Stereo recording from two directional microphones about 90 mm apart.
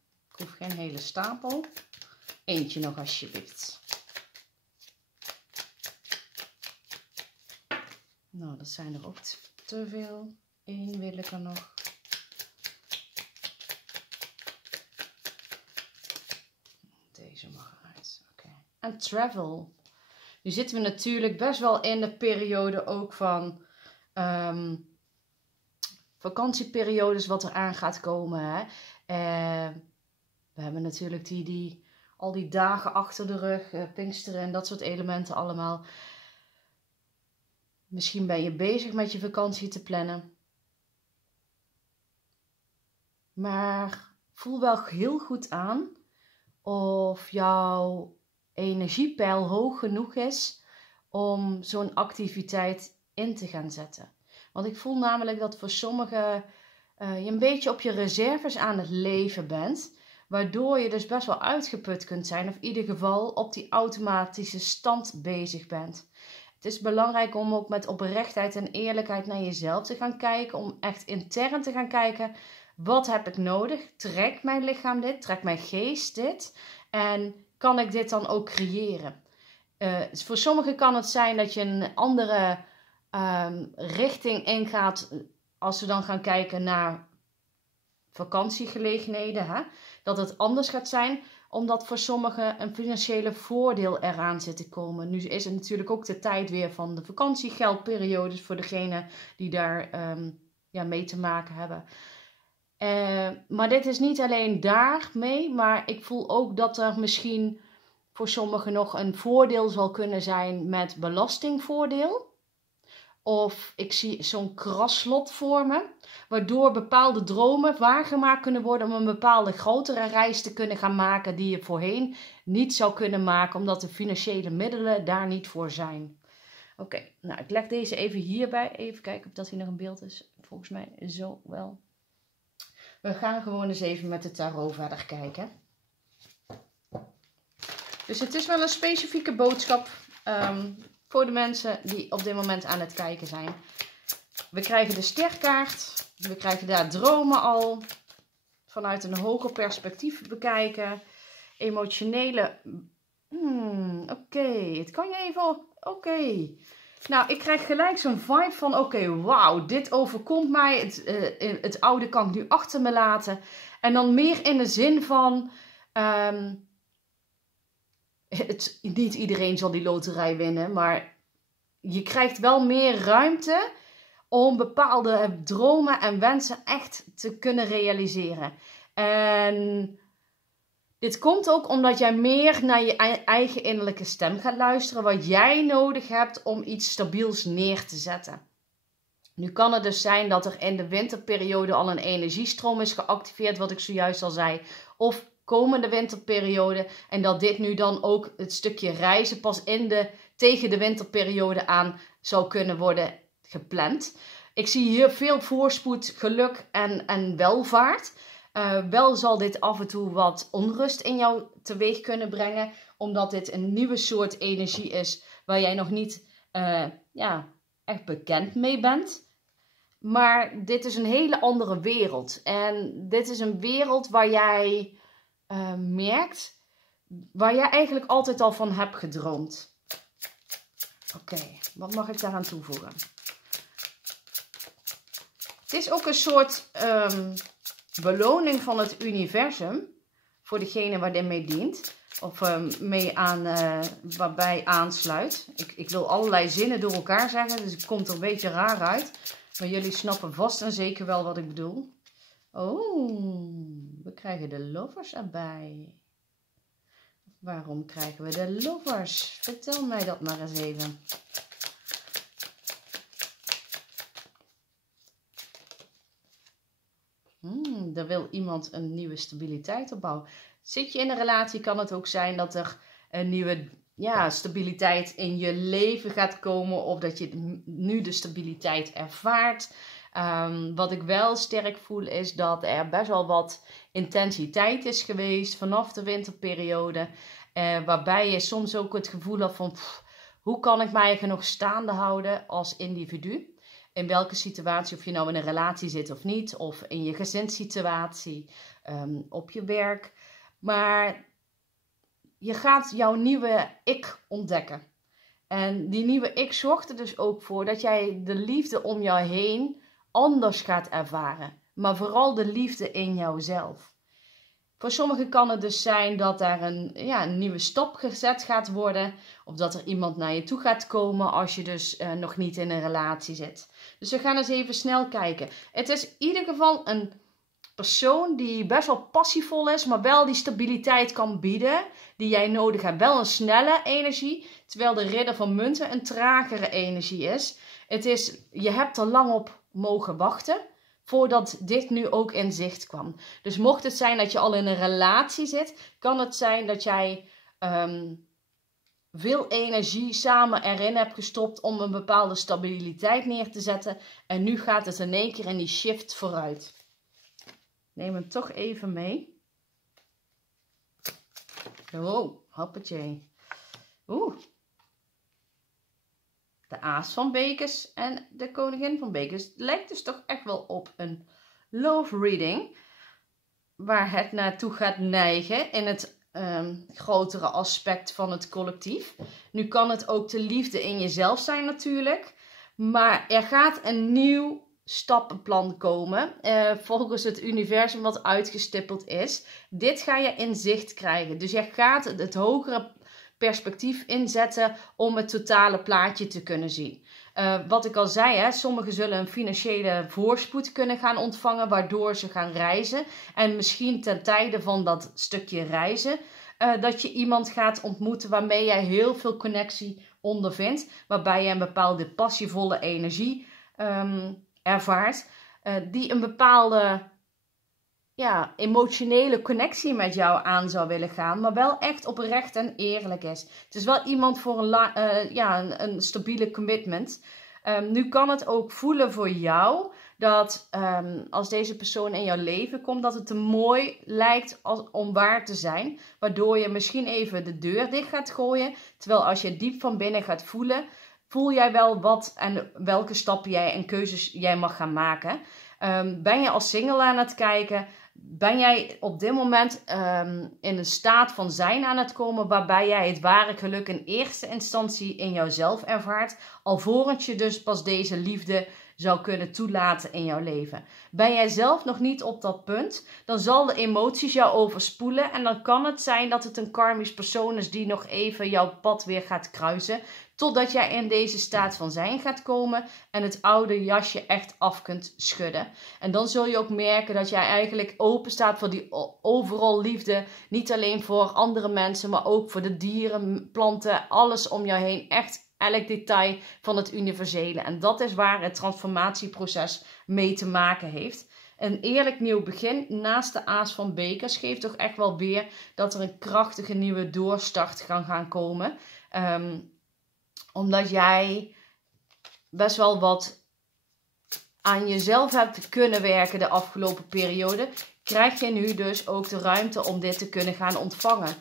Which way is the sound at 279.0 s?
50° right (ahead or behind).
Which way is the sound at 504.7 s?
40° right (ahead or behind).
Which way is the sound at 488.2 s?
30° right (ahead or behind).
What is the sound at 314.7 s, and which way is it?
Speech, 40° right (ahead or behind).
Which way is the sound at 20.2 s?
60° right (ahead or behind).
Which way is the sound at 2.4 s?
40° right (ahead or behind).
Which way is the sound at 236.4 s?
30° right (ahead or behind).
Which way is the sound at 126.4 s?
25° right (ahead or behind).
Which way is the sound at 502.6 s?
45° right (ahead or behind).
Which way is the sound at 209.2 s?
35° right (ahead or behind).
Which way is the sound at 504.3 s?
25° right (ahead or behind).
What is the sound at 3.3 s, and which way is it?
Shuffling cards, 35° right (ahead or behind).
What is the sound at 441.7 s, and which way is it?
Speech, 35° right (ahead or behind).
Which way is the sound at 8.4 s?
35° right (ahead or behind).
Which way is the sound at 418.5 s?
40° right (ahead or behind).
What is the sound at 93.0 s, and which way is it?
Speech, 40° right (ahead or behind).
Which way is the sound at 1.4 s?
30° right (ahead or behind).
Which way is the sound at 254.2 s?
40° right (ahead or behind).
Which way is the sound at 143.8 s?
30° right (ahead or behind).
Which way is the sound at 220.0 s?
40° right (ahead or behind).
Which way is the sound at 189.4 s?
40° right (ahead or behind).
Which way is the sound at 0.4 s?
35° right (ahead or behind).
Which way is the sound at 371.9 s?
30° right (ahead or behind).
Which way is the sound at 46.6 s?
35° right (ahead or behind).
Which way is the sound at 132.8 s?
90° right.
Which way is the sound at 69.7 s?
35° right (ahead or behind).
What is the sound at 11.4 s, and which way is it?
Typewriter, 30° right (ahead or behind).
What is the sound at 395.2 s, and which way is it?
Speech, 35° right (ahead or behind).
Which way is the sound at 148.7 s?
40° right (ahead or behind).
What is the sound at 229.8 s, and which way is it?
Shuffling cards, 25° right (ahead or behind).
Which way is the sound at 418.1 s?
40° right (ahead or behind).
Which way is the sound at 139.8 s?
40° right (ahead or behind).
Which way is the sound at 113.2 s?
50° right (ahead or behind).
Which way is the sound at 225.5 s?
55° right (ahead or behind).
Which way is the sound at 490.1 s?
30° right (ahead or behind).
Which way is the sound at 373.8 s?
25° right (ahead or behind).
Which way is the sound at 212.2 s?
50° right (ahead or behind).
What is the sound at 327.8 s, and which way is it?
Speech, 35° right (ahead or behind).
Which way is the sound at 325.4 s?
45° right (ahead or behind).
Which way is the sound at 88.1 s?
35° right (ahead or behind).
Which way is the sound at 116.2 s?
50° right (ahead or behind).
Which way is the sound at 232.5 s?
25° right (ahead or behind).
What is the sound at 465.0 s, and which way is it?
Speech, 25° right (ahead or behind).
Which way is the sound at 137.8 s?
30° right (ahead or behind).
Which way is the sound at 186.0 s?
35° right (ahead or behind).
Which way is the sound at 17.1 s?
45° right (ahead or behind).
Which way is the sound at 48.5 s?
40° right (ahead or behind).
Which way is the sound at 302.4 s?
35° right (ahead or behind).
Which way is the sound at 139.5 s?
25° right (ahead or behind).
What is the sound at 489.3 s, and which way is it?
Speech, 50° right (ahead or behind).